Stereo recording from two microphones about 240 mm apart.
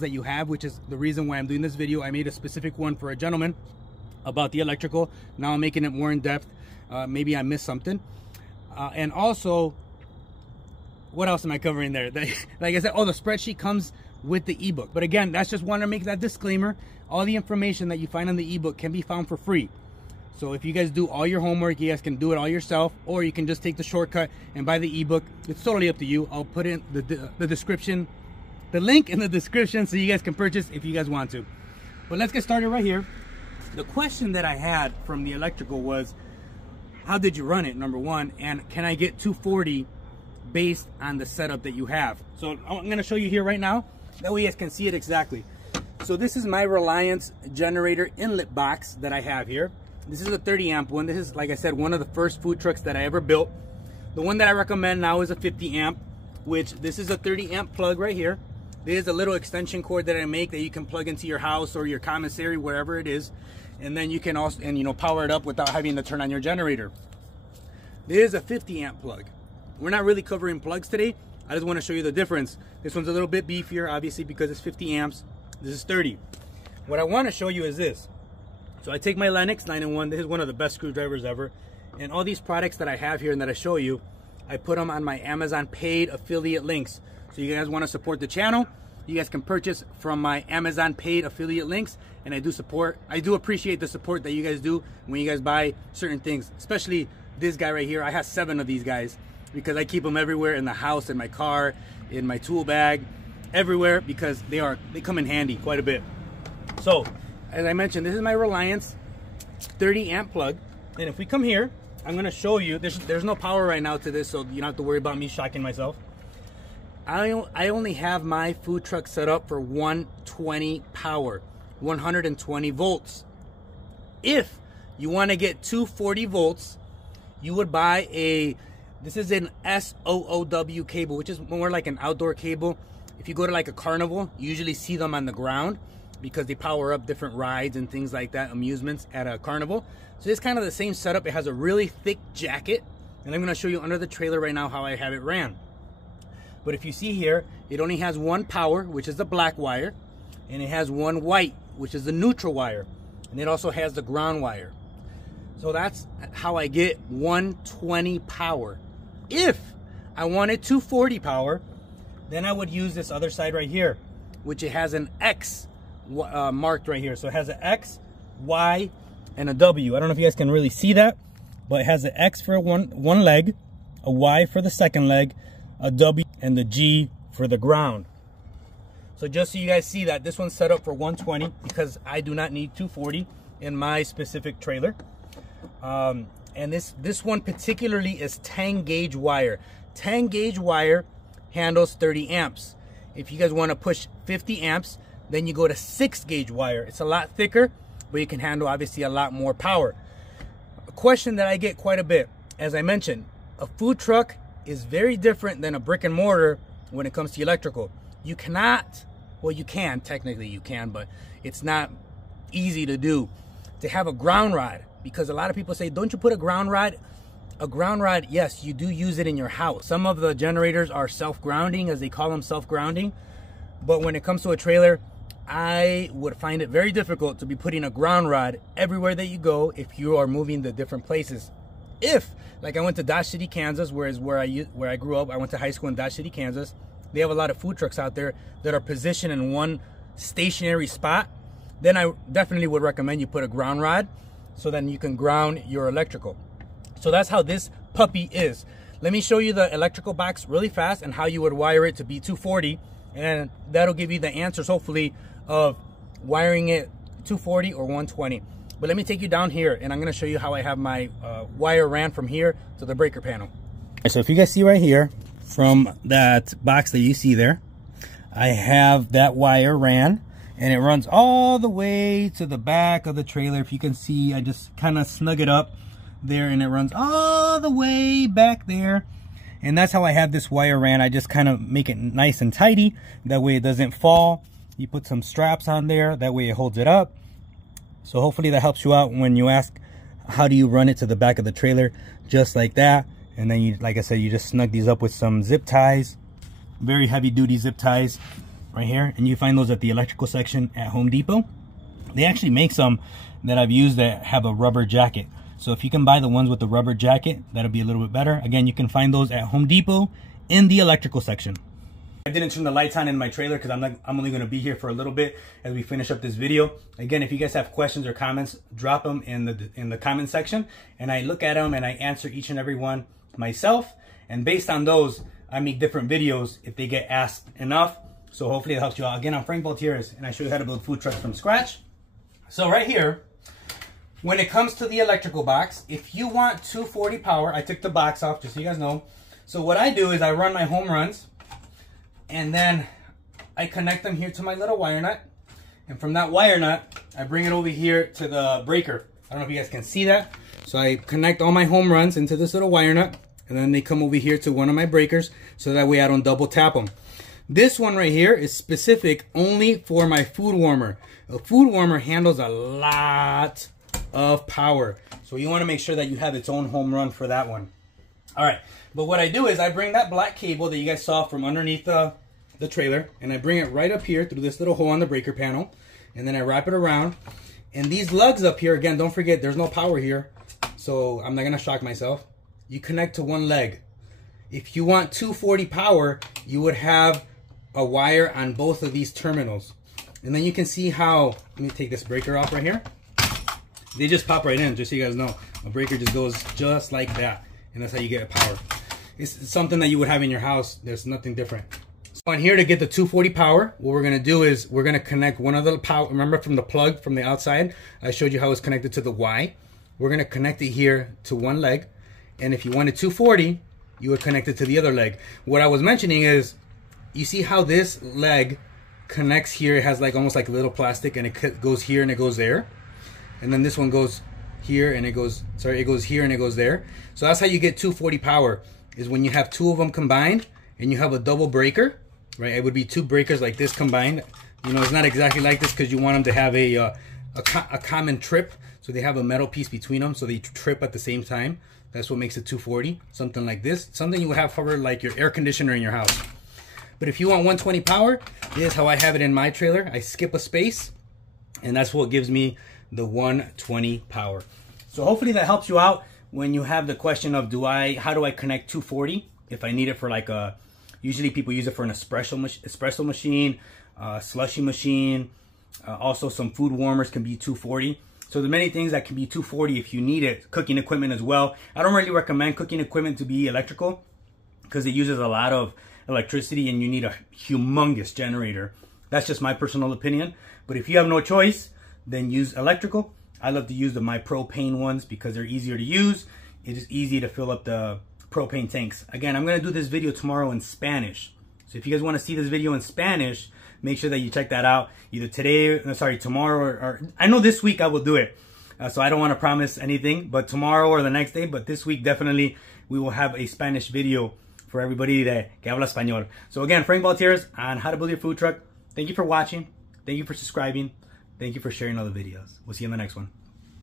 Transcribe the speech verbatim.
that you have, which is the reason why I'm doing this video. I made a specific one for a gentleman about the electrical. Now I'm making it more in depth. Uh, maybe I missed something. Uh, and also, what else am I covering there? Like I said, oh, the spreadsheet comes with the ebook. But again, that's just want to make that disclaimer. All the information that you find on the ebook can be found for free. So if you guys do all your homework, you guys can do it all yourself, or you can just take the shortcut and buy the ebook. It's totally up to you. I'll put in the, the, the description, the link in the description, so you guys can purchase if you guys want to. But let's get started right here. The question that I had from the electrical was, how did you run it, number one, and can I get two forty based on the setup that you have? So I'm going to show you here right now. That way you guys can see it exactly. So this is my Reliance generator inlet box that I have here. This is a thirty amp one. This is, like I said, one of the first food trucks that I ever built. The one that I recommend now is a fifty amp, which this is a thirty amp plug right here. There's a little extension cord that I make that you can plug into your house or your commissary, wherever it is. And then you can also, and you know, power it up without having to turn on your generator. There's a fifty amp plug. We're not really covering plugs today. I just want to show you the difference. This one's a little bit beefier, obviously, because it's fifty amps. This is thirty. What I want to show you is this. So I take my Lennox nine in one. This is one of the best screwdrivers ever. And all these products that I have here and that I show you, I put them on my Amazon paid affiliate links. So you guys want to support the channel, you guys can purchase from my Amazon paid affiliate links. And I do support, I do appreciate the support that you guys do when you guys buy certain things, especially this guy right here. I have seven of these guys because I keep them everywhere, in the house, in my car, in my tool bag, everywhere, because they are, they come in handy quite a bit. So as I mentioned, this is my Reliance thirty amp plug. And if we come here, I'm going to show you, there's, there's no power right now to this, so you don't have to worry about me shocking myself. I, I only have my food truck set up for one twenty power, one hundred twenty volts. If you want to get two forty volts, you would buy a, this is an S O O W cable, which is more like an outdoor cable. If you go to like a carnival, you usually see them on the ground because they power up different rides and things like that, amusements at a carnival. So it's kind of the same setup. It has a really thick jacket, and I'm going to show you under the trailer right now how I have it ran. But if you see here, it only has one power, which is the black wire, and it has one white, which is the neutral wire, and it also has the ground wire. So that's how I get one twenty power. If I wanted two forty power, then I would use this other side right here, which it has an X uh, marked right here. So it has an X, Y, and a W. I don't know if you guys can really see that, but it has an X for one, one leg, a Y for the second leg, a W, and the G for the ground. So just so you guys see that, this one's set up for one twenty because I do not need two forty in my specific trailer. Um, and this, this one particularly is ten gauge wire. ten gauge wire handles thirty amps. If you guys want to push fifty amps, then you go to six gauge wire. It's a lot thicker, but you can handle obviously a lot more power. A question that I get quite a bit, as I mentioned, a food truck is very different than a brick and mortar when it comes to electrical. You cannot, well you can, technically you can, but it's not easy to do, to have a ground rod. Because a lot of people say, don't you put a ground rod? A ground rod, yes, you do use it in your house. Some of the generators are self-grounding, as they call them, self-grounding. But when it comes to a trailer, I would find it very difficult to be putting a ground rod everywhere that you go if you are moving to different places. If, like I went to Dodge City, Kansas, where is where I where I grew up. I went to high school in Dodge City, Kansas. They have a lot of food trucks out there that are positioned in one stationary spot. Then I definitely would recommend you put a ground rod, so then you can ground your electrical. So that's how this puppy is. Let me show you the electrical box really fast and how you would wire it to be two forty, and that'll give you the answers, hopefully, of wiring it two forty or one twenty. But let me take you down here, and I'm going to show you how I have my uh, wire ran from here to the breaker panel. So if you guys see right here, from that box that you see there, I have that wire ran, and it runs all the way to the back of the trailer. If you can see, I just kind of snug it up there, and it runs all the way back there. And that's how I have this wire ran. I just kind of make it nice and tidy. That way it doesn't fall. You put some straps on there. That way it holds it up. So hopefully that helps you out when you ask, how do you run it to the back of the trailer? Just like that. And then, you, like I said, you just snug these up with some zip ties. Very heavy duty zip ties right here. And you find those at the electrical section at Home Depot. They actually make some that I've used that have a rubber jacket. So if you can buy the ones with the rubber jacket, that'll be a little bit better. Again, you can find those at Home Depot in the electrical section. I didn't turn the lights on in my trailer because I'm not, I'm only going to be here for a little bit as we finish up this video. Again, if you guys have questions or comments, drop them in the in the comment section, and I look at them and I answer each and every one myself. And based on those, I make different videos if they get asked enough. So hopefully it helps you out. Again, I'm Frank Baltieres, and I show you how to build food trucks from scratch. So right here, when it comes to the electrical box, if you want two forty power, I took the box off just so you guys know. So what I do is I run my home runs, and then I connect them here to my little wire nut. And from that wire nut, I bring it over here to the breaker. I don't know if you guys can see that. So I connect all my home runs into this little wire nut, and then they come over here to one of my breakers, so that way I don't double tap them. This one right here is specific only for my food warmer. A food warmer handles a lot of power, so you want to make sure that you have its own home run for that one. All right, but what I do is I bring that black cable that you guys saw from underneath the, the trailer, and I bring it right up here through this little hole on the breaker panel, and then I wrap it around. And these lugs up here, again, don't forget there's no power here, so I'm not gonna shock myself. You connect to one leg. If you want two forty power, you would have a wire on both of these terminals. And then you can see how, let me take this breaker off right here. They just pop right in, just so you guys know. A breaker just goes just like that, and that's how you get power. It's something that you would have in your house. There's nothing different. So on here, to get the two forty power, what we're gonna do is we're gonna connect one of the power. Remember from the plug from the outside, I showed you how it's connected to the Y. We're gonna connect it here to one leg, and if you wanted two forty, you would connect it to the other leg. What I was mentioning is, you see how this leg connects here? It has like almost like a little plastic, and it goes here and it goes there. And then this one goes here and it goes, sorry, it goes here and it goes there. So that's how you get two forty power, is when you have two of them combined and you have a double breaker, right? It would be two breakers like this combined. You know, it's not exactly like this because you want them to have a, uh, a, co a common trip. So they have a metal piece between them so they trip at the same time. That's what makes it two forty, something like this. Something you would have for like your air conditioner in your house. But if you want one twenty power, this is how I have it in my trailer. I skip a space, and that's what gives me the one twenty power. So hopefully that helps you out when you have the question of, do I, how do I connect two forty if I need it for like a, usually people use it for an espresso, espresso machine, uh, slushy machine, uh, also some food warmers can be two forty. So there's many things that can be two forty if you need it. Cooking equipment as well. I don't really recommend cooking equipment to be electrical because it uses a lot of electricity and you need a humongous generator. That's just my personal opinion. But if you have no choice, then use electrical. I love to use the my propane ones because they're easier to use. It is easy to fill up the propane tanks. Again, I'm going to do this video tomorrow in Spanish. So if you guys want to see this video in Spanish, make sure that you check that out either today, no, sorry, tomorrow, or, or I know this week I will do it. Uh, so I don't want to promise anything, but tomorrow or the next day, but this week definitely we will have a Spanish video for everybody that que habla español. So again, Frank Baltieres on how to build your food truck. Thank you for watching. Thank you for subscribing. Thank you for sharing all the videos. We'll see you in the next one.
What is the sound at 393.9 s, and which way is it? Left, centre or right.
Speech, left.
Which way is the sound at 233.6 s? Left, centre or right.
Centre.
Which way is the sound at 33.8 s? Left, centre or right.
Centre.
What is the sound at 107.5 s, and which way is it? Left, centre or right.
Speech, centre.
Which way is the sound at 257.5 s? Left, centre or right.
Centre.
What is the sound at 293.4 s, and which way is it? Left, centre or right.
Speech, centre.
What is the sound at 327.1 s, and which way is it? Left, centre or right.
Speech, centre.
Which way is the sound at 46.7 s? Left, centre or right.
Centre.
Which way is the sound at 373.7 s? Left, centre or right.
Left.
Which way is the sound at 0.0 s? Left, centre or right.
Centre.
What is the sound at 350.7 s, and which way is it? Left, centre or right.
Speech, left.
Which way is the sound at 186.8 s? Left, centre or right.
Centre.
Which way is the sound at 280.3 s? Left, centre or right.
Centre.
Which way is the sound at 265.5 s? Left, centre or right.
Right.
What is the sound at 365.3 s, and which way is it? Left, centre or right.
Speech, left.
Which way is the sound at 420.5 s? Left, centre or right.
Left.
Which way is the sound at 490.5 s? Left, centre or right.
Centre.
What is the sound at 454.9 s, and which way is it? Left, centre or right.
Speech, centre.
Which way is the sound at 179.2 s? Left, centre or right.
Centre.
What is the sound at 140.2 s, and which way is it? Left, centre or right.
Speech, centre.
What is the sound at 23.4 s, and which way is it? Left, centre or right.
Speech, centre.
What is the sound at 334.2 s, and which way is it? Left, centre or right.
Speech, centre.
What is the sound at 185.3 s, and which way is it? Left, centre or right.
Vehicle, centre.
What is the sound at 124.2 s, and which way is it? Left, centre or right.
Speech, centre.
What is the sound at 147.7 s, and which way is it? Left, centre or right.
Speech, centre.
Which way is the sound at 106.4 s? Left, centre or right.
Centre.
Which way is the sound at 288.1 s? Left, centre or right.
Centre.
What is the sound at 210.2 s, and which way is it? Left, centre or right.
Speech, centre.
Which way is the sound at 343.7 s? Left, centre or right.
Centre.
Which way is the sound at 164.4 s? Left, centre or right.
Centre.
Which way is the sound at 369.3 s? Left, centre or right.
Centre.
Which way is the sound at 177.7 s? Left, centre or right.
Centre.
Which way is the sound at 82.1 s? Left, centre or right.
Centre.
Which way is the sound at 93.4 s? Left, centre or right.
Centre.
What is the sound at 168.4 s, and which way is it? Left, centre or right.
Speech, centre.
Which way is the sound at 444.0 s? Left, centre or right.
Left.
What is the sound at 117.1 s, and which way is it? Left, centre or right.
Speech, centre.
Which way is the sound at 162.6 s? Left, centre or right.
Centre.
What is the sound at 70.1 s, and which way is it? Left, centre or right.
Speech, centre.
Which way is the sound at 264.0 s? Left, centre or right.
Centre.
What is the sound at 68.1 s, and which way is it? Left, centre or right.
Speech, centre.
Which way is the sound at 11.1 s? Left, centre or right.
Centre.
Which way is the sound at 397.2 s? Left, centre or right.
Left.